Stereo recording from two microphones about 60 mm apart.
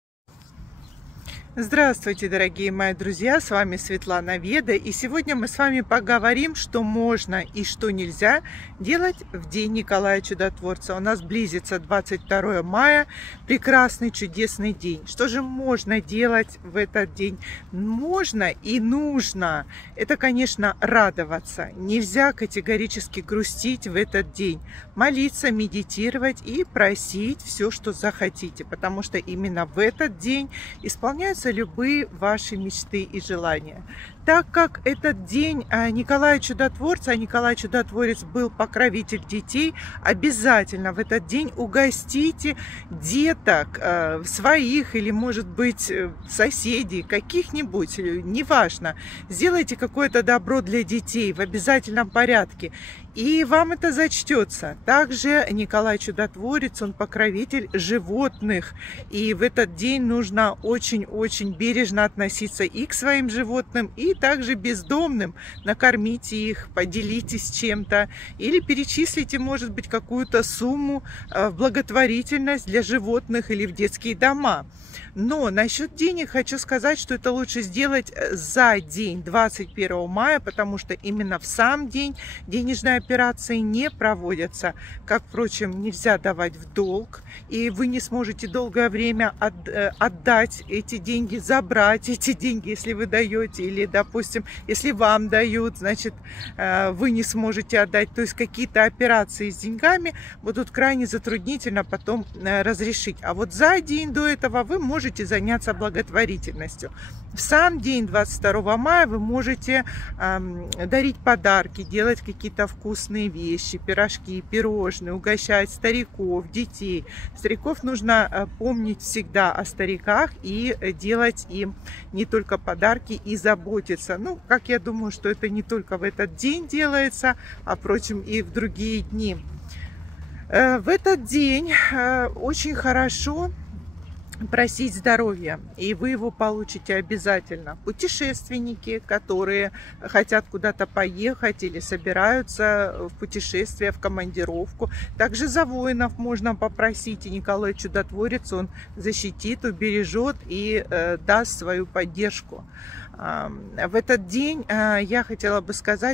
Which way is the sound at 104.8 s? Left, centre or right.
Right.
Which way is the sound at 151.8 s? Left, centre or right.
Right.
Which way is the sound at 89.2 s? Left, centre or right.
Right.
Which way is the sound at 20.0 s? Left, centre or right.
Right.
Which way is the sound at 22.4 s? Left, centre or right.
Right.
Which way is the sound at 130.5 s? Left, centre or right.
Right.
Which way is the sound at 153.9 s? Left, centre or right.
Right.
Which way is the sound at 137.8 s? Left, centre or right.
Right.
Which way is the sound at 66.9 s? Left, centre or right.
Right.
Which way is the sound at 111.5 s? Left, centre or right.
Right.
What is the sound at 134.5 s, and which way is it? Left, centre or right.
Speech, right.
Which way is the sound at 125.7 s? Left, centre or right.
Right.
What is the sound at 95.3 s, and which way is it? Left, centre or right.
Speech, right.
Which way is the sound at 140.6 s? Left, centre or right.
Right.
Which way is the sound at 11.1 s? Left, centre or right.
Right.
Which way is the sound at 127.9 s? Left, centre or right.
Right.